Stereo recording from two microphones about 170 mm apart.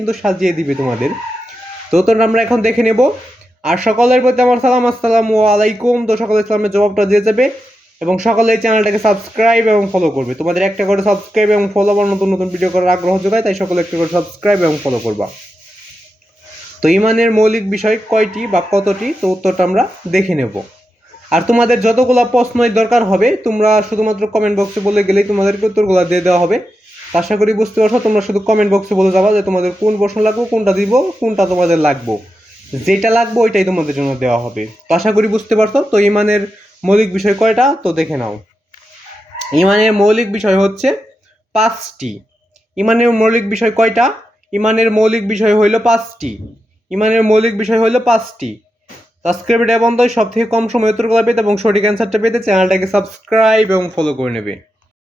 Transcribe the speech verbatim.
কিন্তু সাজিয়ে দিবে তোমাদের। তো তো আমরা এখন দেখে নেব। আর সকলের প্রতি আমার সালাম, আসসালামু আলাইকুম। তো সকলে ইসলামের জবাবটা দিয়ে যাবে এবং সকলে এই চ্যানেলটাকে সাবস্ক্রাইব এবং ফলো করবে। তোমাদের একটা করে সাবস্ক্রাইব এবং ফলো আবার নতুন নতুন ভিডিও করার আগ্রহ যোগায়, তাই সকলে একটা করে সাবস্ক্রাইব এবং ফলো করবা। তো ইমানের মৌলিক বিষয় কয়টি বা কতটি? তো উত্তরটা আমরা দেখে নেব। আর তোমাদের যতগুলো প্রশ্নই দরকার হবে তোমরা শুধুমাত্র কমেন্ট বক্সে বলে গেলেই তোমাদেরকে উত্তরগুলো দিয়ে দেওয়া হবে। আশা করি বুঝতে পারছো। তোমরা শুধু কমেন্ট বক্সে বলে যাবা যে তোমাদের কোন প্রশ্ন লাগবে, কোনটা দিব, কোনটা তোমাদের লাগবে, যেটা লাগবে ওইটাই তোমাদের জন্য দেওয়া হবে। তো আশা করি বুঝতে পারছো। তো ইমানের মৌলিক বিষয় কয়টা? তো দেখে নাও। ইমানের মৌলিক বিষয় হচ্ছে পাঁচটি। ইমানের মৌলিক বিষয় কয়টা? ইমানের মৌলিক বিষয় হইল পাঁচটি। ইমানের মৌলিক বিষয় হইল পাঁচটি। সাবস্ক্রাইব ভিডিও বন্ধ, সব থেকে কম সময় উত্তরগুলো পেতে এবং সঠিক অ্যান্সারটা পেতে চ্যানেলটাকে সাবস্ক্রাইব এবং ফলো করে নেবে।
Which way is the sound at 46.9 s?
45° right (ahead or behind).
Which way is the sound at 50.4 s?
40° right (ahead or behind).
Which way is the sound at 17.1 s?
Centre (ahead or behind).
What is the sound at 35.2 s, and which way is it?
Speech, 40° right (ahead or behind).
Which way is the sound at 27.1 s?
Centre (ahead or behind).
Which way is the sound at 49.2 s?
Centre (ahead or behind).